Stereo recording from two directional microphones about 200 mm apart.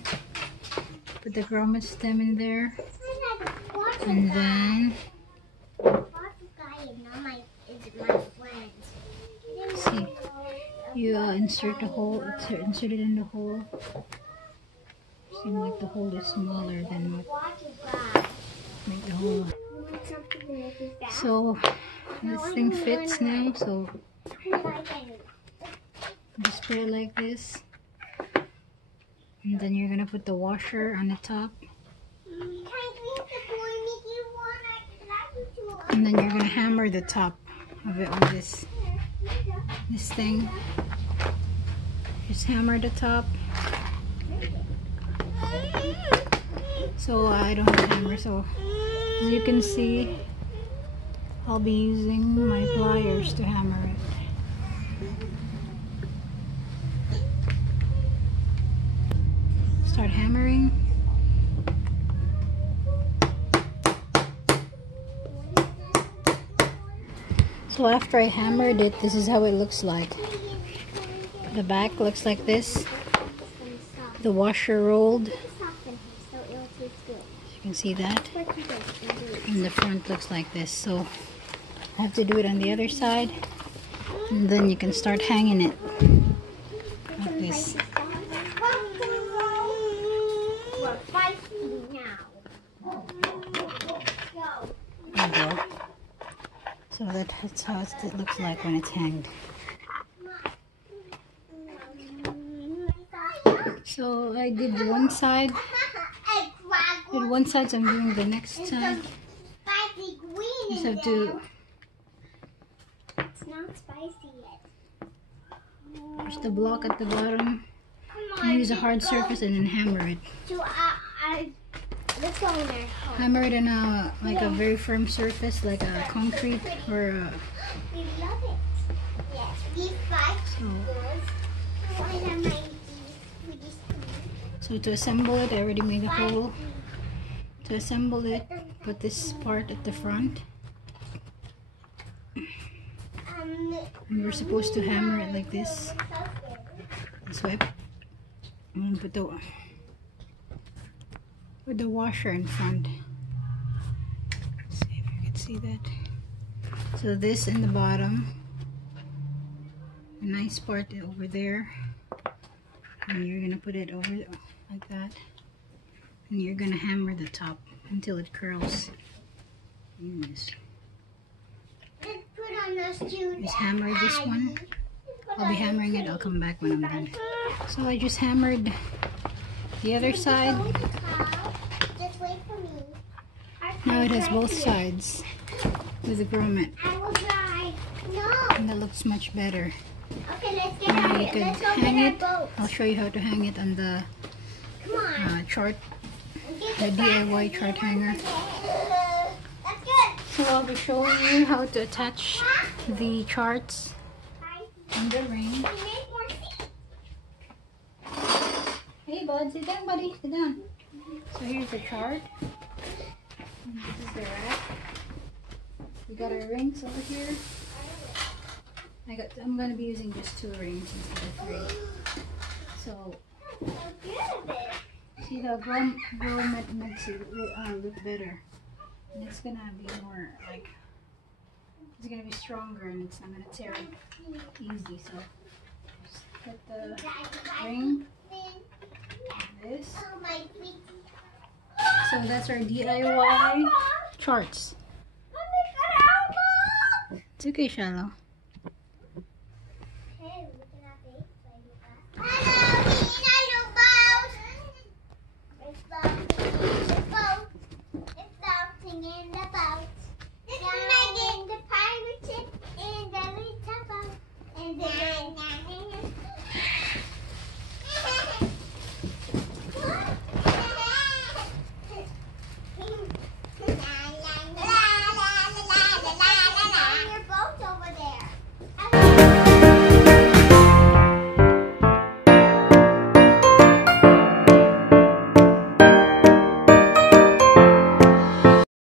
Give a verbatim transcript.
Put the groma stem in there. And then see, you uh, insert the hole, insert, insert it in the hole. Seems like the hole is smaller than what make the hole. So this thing fits now, so just put it like this. And then you're gonna put the washer on the top. And then you're gonna hammer the top of it with this this thing. Just hammer the top. So uh, I don't have a hammer, so as you can see, I'll be using my pliers to hammer it. Start hammering. So after I hammered it, this is how it looks like. The back looks like this. The washer rolled. You can see that. And the front looks like this. So I have to do it on the other side. And then you can start hanging it like this. There you go. So that's how it looks like when it's hanged. So I did one side. Did one side, so I'm doing the next side. Just have to. It's not spicy yet. Push the block at the bottom. Use a hard surface and then hammer it. Hammer it in a like a very firm surface, like a concrete or a. We love it. Yes, we fight. So to assemble it, I already made a hole. To assemble it, put this part at the front. And we're supposed to hammer it like this. Swipe. And put the put the washer in front. Let's see if you can see that. So this in the bottom. A nice part over there. And you're gonna put it over like that. And you're gonna hammer the top until it curls. Just, just hammer this one. I'll be hammering it. I'll come back when I'm done. So I just hammered the other side. Now it has both sides with the grommet. And that looks much better. Now you could hang it. I'll show you how to hang it on the uh, chart. The D I Y chart hanger. So I'll be showing you how to attach the charts on the ring. Hey bud, sit down buddy, sit down. So here's the chart. And this is the rack. We got our rings over here. I got. I'm gonna be using just two rings instead of three. So. See, the grom grommet makes it uh, look better, and it's gonna be more like it's gonna be stronger, and it's not gonna tear it easy. So just put the ring like this. So that's our D I Y charts. It's okay, Shallow.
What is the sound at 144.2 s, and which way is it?
A child's voice, 40° left (ahead or behind).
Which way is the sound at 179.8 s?
40° left (ahead or behind).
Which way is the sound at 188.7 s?
40° left (ahead or behind).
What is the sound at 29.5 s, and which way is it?
Speech, 45° left (ahead or behind).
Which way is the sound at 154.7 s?
50° left (ahead or behind).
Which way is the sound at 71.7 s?
5° left (ahead or behind).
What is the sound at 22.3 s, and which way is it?
Speech, 45° left (ahead or behind).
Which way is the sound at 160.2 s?
50° left (ahead or behind).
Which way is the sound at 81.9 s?
15° left (ahead or behind).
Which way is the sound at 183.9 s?
40° left (ahead or behind).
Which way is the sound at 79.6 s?
5° left (ahead or behind).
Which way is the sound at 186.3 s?
45° left (ahead or behind).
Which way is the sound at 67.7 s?
10° left (ahead or behind).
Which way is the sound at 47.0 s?
45° left (ahead or behind).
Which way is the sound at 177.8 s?
40° left (ahead or behind).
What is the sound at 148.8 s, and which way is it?
Speech, 40° left (ahead or behind).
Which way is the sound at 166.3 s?
50° left (ahead or behind).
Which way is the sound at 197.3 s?
50° left (ahead or behind).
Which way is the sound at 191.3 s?
45° left (ahead or behind).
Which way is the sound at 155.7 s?
50° left (ahead or behind).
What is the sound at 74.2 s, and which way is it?
Speech, centre (ahead or behind).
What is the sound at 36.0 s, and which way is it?
Speech, 45° left (ahead or behind).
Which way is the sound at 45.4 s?
5° right (ahead or behind).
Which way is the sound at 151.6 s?
40° left (ahead or behind).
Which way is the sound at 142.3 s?
40° left (ahead or behind).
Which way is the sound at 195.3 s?
50° left (ahead or behind).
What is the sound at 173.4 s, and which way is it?
A woman's voice, 50° left (ahead or behind).